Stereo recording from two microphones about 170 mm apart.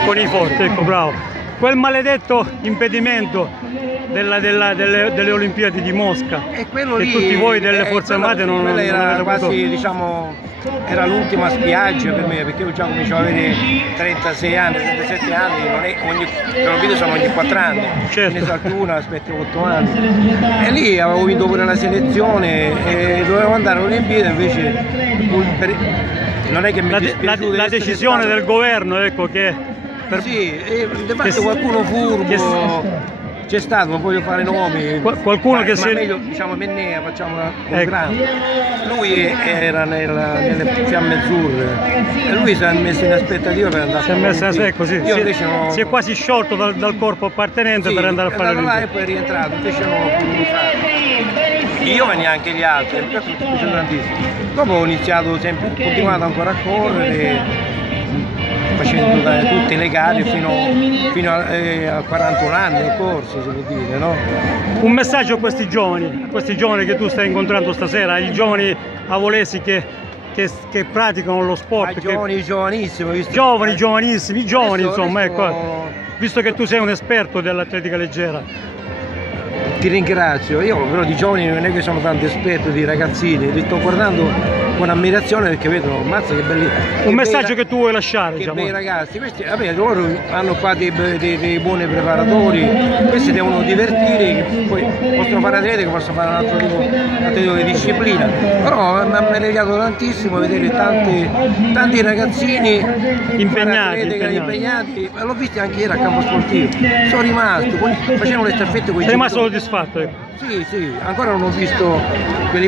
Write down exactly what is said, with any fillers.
Con i forti, ecco, bravo. Quel maledetto impedimento della, della, delle, delle Olimpiadi di Mosca, e quello che lì, tutti voi delle forze armate non, non era non quasi avuto. Diciamo, era l'ultima spiaggia per me, perché io già cominciavo a avere trentasei anni, trentasette anni, non è ogni, per un video sono ogni quattro anni, certo. Ne salto una, aspetto otto anni, e lì avevo vinto pure la selezione e dovevo andare all'Olimpiadi, invece per, non è che mi la, la, la decisione del governo, ecco, che per, sì, e di fatto qualcuno furbo c'è stato, non voglio fare nomi, qualcuno ma, che ma si... meglio diciamo Mennea, facciamo un ecco. grande. Lui era nella, nelle fiamme azzurre e lui si è messo in aspettativa per andare si a fare messo, ecco, sì, io si, no... si è quasi sciolto dal, dal corpo appartenente sì, per andare a fare là e poi è rientrato, invece non l'ho potuto fare. Io e neanche gli altri, perché mi piace tantissimo. Dopo ho iniziato sempre, ho continuato ancora a correre, facendo da, tutte le gare fino, fino a, eh, a quarantuno anni ho corso, si può dire, no? Un messaggio a questi giovani, a questi giovani che tu stai incontrando stasera, ai giovani avolesi che, che, che praticano lo sport. Ai giovani, che, giovanissimi. Visto giovani, giovanissimi, giovani adesso, insomma, adesso... ecco, visto che tu sei un esperto dell'atletica leggera. Ti ringrazio, io però di giovani non è che sono tanto esperto, di ragazzini, li sto guardando con ammirazione perché vedono, mazza che belli. Un che messaggio che tu vuoi lasciare, che diciamo. Bei ragazzi, questi, vabbè, loro hanno qua dei, dei, dei buoni preparatori, questi devono divertire, poi possono fare atletica, possono fare un altro tipo, altro tipo di disciplina, però mi ha meravigliato tantissimo vedere tanti, tanti ragazzini impegnati, atletica, impegnati. L'ho visto anche ieri a campo sportivo, sono rimasto, facevano le staffette con i genitori. Sei rimasto soddisfatto? Ecco. Sì, sì, ancora non ho visto quelli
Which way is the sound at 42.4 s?
5° left (ahead or behind).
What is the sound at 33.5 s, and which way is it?
A man's voice, 10° left (ahead or behind).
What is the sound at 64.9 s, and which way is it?
Speech, 10° left (ahead or behind).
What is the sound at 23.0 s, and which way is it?
Speech, centre (ahead or behind).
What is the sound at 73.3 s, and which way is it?
A man's voice, 10° left (ahead or behind).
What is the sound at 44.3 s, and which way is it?
A man's voice, 10° left (ahead or behind).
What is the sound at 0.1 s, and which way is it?
A man's voice, 10° left (ahead or behind).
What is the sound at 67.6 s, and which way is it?
A man's voice, 10° left (ahead or behind).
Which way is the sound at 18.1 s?
10° left (ahead or behind).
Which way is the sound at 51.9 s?
5° left (ahead or behind).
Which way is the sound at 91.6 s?
5° left (ahead or behind).